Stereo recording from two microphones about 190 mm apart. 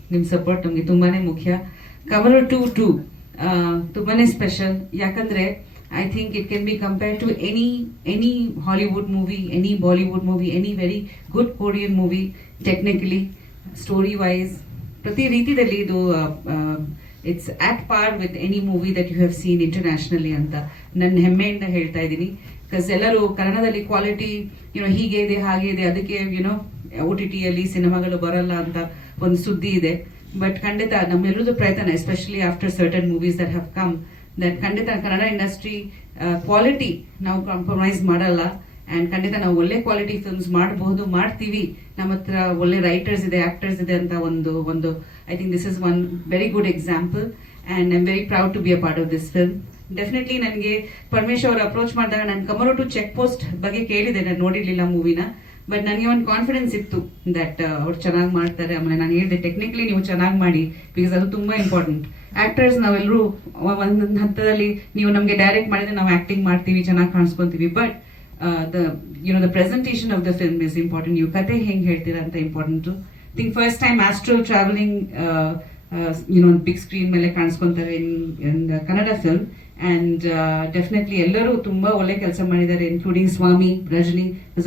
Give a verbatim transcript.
ನಿಮ್ಮ ಸಪೋರ್ಟ್ ನಮಗೆ ತುಂಬಾನೇ ಮುಖ್ಯ. ಕಮಲ ಟು ಟು ತುಂಬಾನೇ ಸ್ಪೆಷಲ್, ಯಾಕಂದ್ರೆ I think it can be compared to any any Hollywood movie, any Bollywood movie, any very good Korean movie. Technically, story wise, ಪ್ರತಿ ರೀತಿಯಲ್ಲಿ ಇದು ಇಟ್ಸ್ ಆಟ್ ಪಾರ್ with any movie that you have seen internationally ಅಂತ ನನ್ನ ಹೆಮ್ಮೆಯಿಂದ ಹೇಳ್ತಾ ಇದ್ದೀನಿ. Because ಎಲ್ಲರೂ ಕನ್ನಡದಲ್ಲಿ ಕ್ವಾಲಿಟಿ ಯುನೋ ಹೀಗೆ ಇದೆ ಹಾಗೆ ಇದೆ, ಅದಕ್ಕೆ ಯುನೋ ಓ ಟಿ ಟಿಯಲ್ಲಿ ಸಿನಿಮಾಗಳು ಬರಲ್ಲ ಅಂತ ಒಂದು ಸುದ್ದಿ ಇದೆ. ಬಟ್ ಖಂಡಿತ ನಮ್ಮೆಲ್ಲರದ್ದು ಪ್ರಯತ್ನ, especially after certain movies that have come, that ಖಂಡಿತ ಕನ್ನಡ ಇಂಡಸ್ಟ್ರಿ ಕ್ವಾಲಿಟಿ ನಾವು ಕಾಂಪ್ರಮೈಸ್ ಮಾಡಲ್ಲ. ಆ್ಯಂಡ್ ಖಂಡಿತ ನಾವು ಒಳ್ಳೆ ಕ್ವಾಲಿಟಿ ಫಿಲ್ಮ್ಸ್ ಮಾಡಬಹುದು, ಮಾಡ್ತೀವಿ. ನಮ್ಮ ಹತ್ರ ಒಳ್ಳೆ ರೈಟರ್ಸ್ ಇದೆ, ಆಕ್ಟರ್ಸ್ ಇದೆ ಅಂತ ಒಂದು ಒಂದು I think this is one very good example. And I am very proud to be a part of this film. Definitely ನನಗೆ ಪರಮೇಶ್ ಅವರು ಅಪ್ರೋಚ್ ಮಾಡಿದಾಗ ನಾನು ಕಮಲ ಟು ಚೆಕ್ ಪೋಸ್ಟ್ ಬಗ್ಗೆ ಕೇಳಿದೆ, ನಾನು ನೋಡಿರ್ಲಿಲ್ಲ ಮೂವಿನ. ಬಟ್ ನನಗೆ ಒಂದು ಕಾನ್ಫಿಡೆನ್ಸ್ ಇತ್ತು ದಟ್ ಅವ್ರು ಚೆನ್ನಾಗಿ ಮಾಡ್ತಾರೆ. ಆಮೇಲೆ ನಾನು ಹೇಳಿದೆ ಟೆಕ್ನಿಕಲಿ ನೀವು ಚೆನ್ನಾಗಿ ಮಾಡಿ, ಬಿಕಾಸ್ ಅದು ತುಂಬಾ ಇಂಪಾರ್ಟೆಂಟ್. ಆಕ್ಟರ್ಸ್ ನಾವೆಲ್ಲರೂ ಒಂದೊಂದು ಹಂತದಲ್ಲಿ ನೀವು ನಮಗೆ ಡೈರೆಕ್ಟ್ ಮಾಡಿದ್ರೆ ನಾವು ಆಕ್ಟಿಂಗ್ ಮಾಡ್ತೀವಿ, ಚೆನ್ನಾಗಿ ಕಾಣಿಸ್ಕೊಂತೀವಿ. But the you know the presentation of the film is important. ನೀವು ಕತೆ ಹೆಂಗೆ ಹೇಳ್ತೀರಾ ಅಂತ important. Think first time astral travelling YONO big screen ಮೇಲೆ ಕಾಣಿಸ್ಕೊಂತಾರೆ ಇನ್ in the Kannada film. And definitely ಎಲ್ಲರೂ ತುಂಬಾ ಒಳ್ಳೆ ಕೆಲಸ ಮಾಡಿದ್ದಾರೆ, ಇನ್ಕ್ಲೂಡಿಂಗ್ ಸ್ವಾಮಿ, ರಜನಿ.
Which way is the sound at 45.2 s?
55° left (ahead or behind).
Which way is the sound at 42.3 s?
50° left (ahead or behind).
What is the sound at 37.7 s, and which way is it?
Speech, 50° left (ahead or behind).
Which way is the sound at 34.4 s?
50° left (ahead or behind).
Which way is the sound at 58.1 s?
55° left (ahead or behind).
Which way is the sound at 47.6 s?
50° left (ahead or behind).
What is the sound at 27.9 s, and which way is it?
Speech, 55° left (ahead or behind).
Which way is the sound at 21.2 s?
50° left (ahead or behind).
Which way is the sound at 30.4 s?
50° left (ahead or behind).